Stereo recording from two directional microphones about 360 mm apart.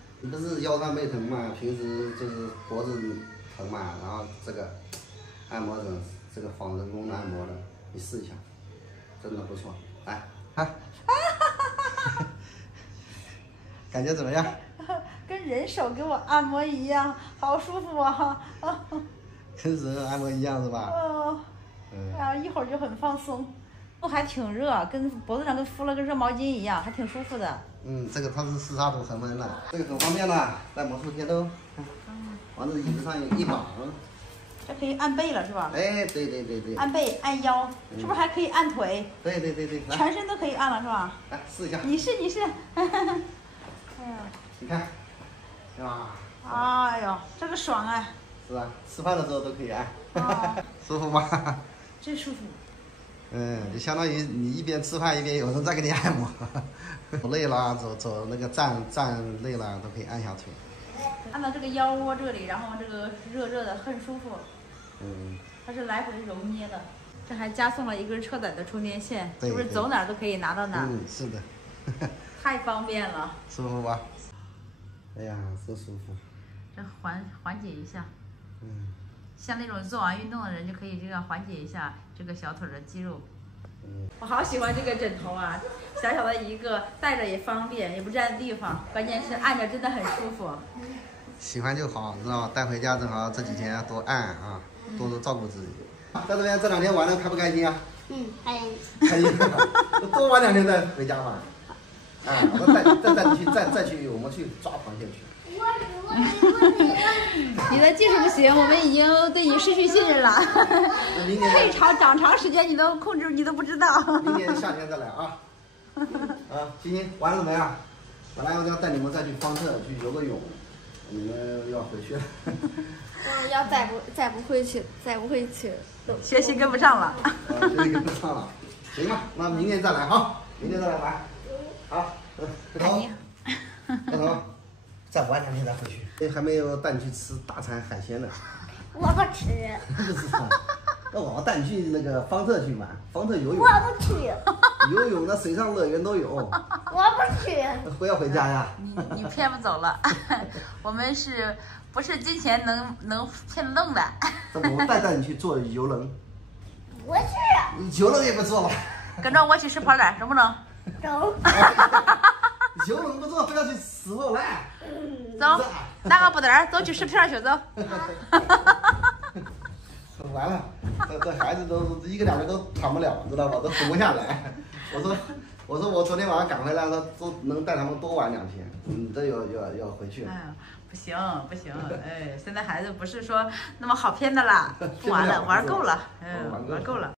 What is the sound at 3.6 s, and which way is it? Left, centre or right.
A man's voice, centre.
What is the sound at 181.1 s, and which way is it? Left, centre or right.
A woman's voice, centre.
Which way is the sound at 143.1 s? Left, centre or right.
Centre.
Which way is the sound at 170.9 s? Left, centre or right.
Centre.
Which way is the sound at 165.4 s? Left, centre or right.
Centre.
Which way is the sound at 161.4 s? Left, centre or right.
Centre.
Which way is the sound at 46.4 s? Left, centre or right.
Centre.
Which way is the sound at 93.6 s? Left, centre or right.
Centre.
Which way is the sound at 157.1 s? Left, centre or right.
Centre.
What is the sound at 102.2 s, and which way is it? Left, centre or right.
A woman's voice, centre.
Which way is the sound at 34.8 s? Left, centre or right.
Centre.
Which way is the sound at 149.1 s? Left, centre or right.
Centre.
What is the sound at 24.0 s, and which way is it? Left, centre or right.
A woman's voice, centre.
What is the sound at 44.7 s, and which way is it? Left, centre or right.
A woman's voice, centre.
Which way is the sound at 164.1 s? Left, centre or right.
Centre.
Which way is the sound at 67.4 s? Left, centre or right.
Centre.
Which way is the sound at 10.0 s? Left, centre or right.
Centre.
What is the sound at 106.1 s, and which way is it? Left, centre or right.
A woman's voice, centre.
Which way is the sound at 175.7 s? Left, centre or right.
Centre.